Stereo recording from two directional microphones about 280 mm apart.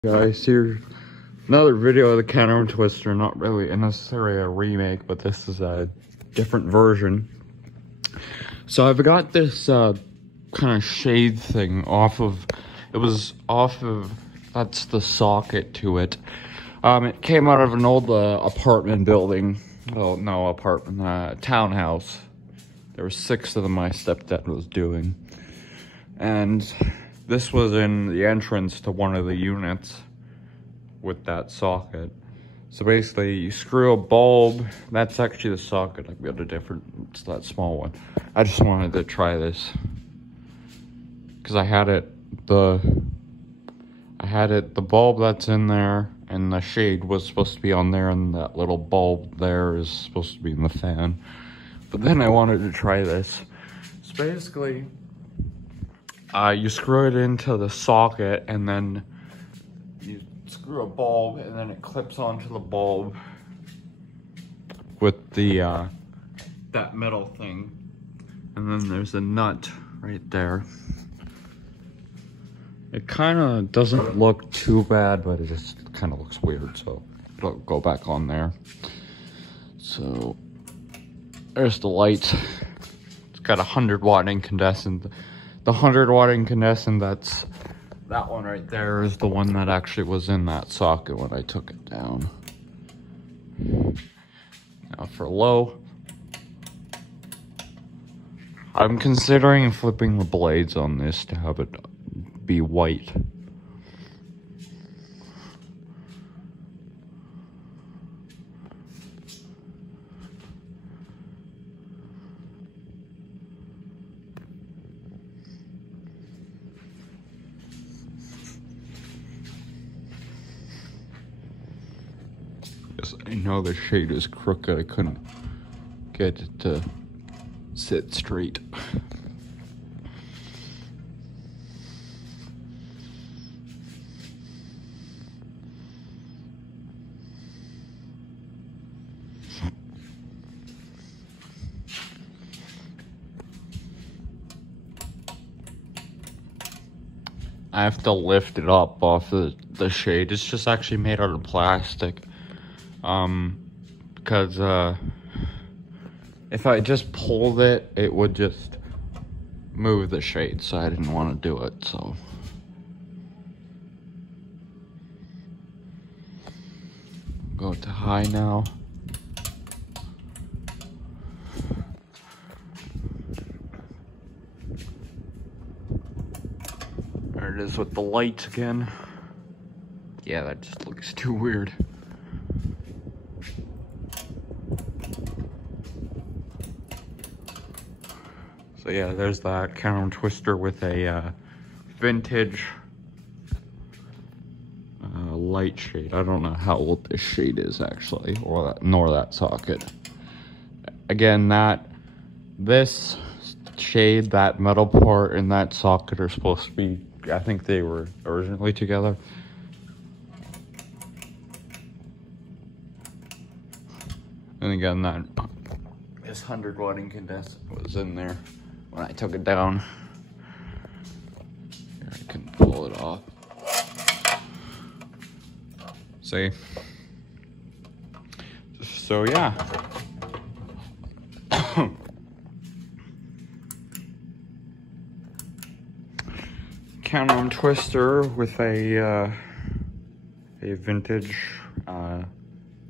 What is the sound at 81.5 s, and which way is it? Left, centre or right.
Speech, centre.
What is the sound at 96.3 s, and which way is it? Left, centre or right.
Tick-tock, centre.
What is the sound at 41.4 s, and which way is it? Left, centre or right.
Speech, centre.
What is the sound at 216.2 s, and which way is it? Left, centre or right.
Speech, centre.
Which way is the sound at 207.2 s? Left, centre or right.
Centre.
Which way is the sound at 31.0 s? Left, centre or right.
Centre.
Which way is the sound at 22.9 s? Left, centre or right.
Centre.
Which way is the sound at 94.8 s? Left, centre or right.
Centre.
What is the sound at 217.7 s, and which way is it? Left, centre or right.
Speech, centre.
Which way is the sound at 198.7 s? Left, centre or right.
Centre.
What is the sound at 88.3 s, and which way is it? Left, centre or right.
Speech, centre.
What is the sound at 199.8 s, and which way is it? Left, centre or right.
Speech, centre.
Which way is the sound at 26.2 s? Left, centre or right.
Centre.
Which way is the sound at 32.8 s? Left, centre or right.
Centre.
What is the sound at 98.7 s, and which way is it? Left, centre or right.
Speech, centre.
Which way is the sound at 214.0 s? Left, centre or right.
Centre.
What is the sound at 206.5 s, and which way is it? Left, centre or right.
Speech, centre.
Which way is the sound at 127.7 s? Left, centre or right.
Centre.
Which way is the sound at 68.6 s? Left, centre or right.
Centre.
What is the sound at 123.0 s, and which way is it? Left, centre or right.
Speech, centre.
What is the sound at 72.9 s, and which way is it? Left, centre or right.
Speech, centre.